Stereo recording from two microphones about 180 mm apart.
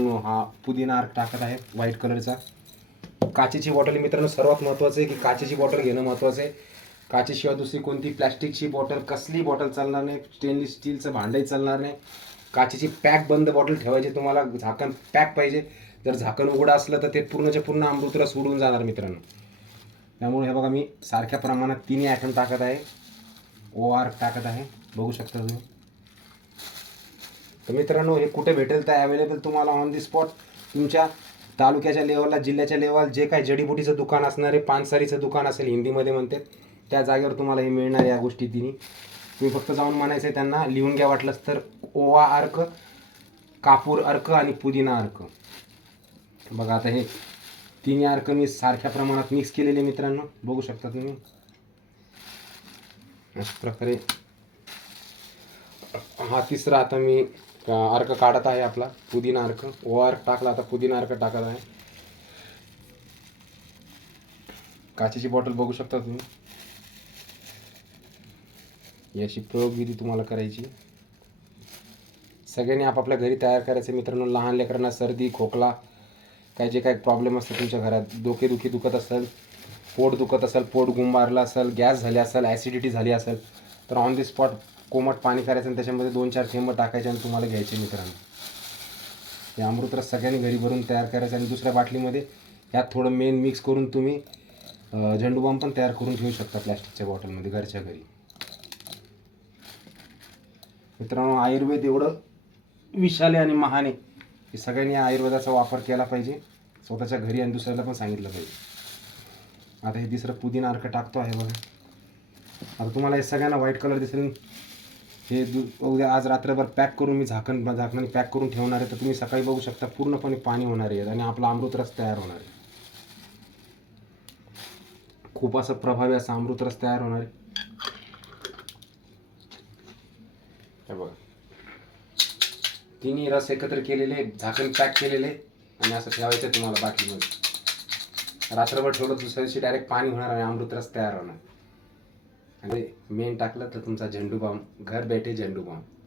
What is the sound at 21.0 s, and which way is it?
Speech, 60° right (ahead or behind).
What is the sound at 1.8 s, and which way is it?
Speech, 55° right (ahead or behind).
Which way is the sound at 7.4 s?
40° right (ahead or behind).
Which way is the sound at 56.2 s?
45° right (ahead or behind).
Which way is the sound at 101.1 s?
45° right (ahead or behind).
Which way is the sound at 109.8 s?
65° right (ahead or behind).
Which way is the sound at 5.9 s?
55° right (ahead or behind).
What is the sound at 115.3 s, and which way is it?
Speech, 60° right (ahead or behind).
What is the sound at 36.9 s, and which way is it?
Speech, 50° right (ahead or behind).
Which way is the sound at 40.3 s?
50° right (ahead or behind).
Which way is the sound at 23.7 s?
65° right (ahead or behind).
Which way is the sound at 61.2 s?
90° right.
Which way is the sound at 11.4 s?
50° right (ahead or behind).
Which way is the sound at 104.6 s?
60° right (ahead or behind).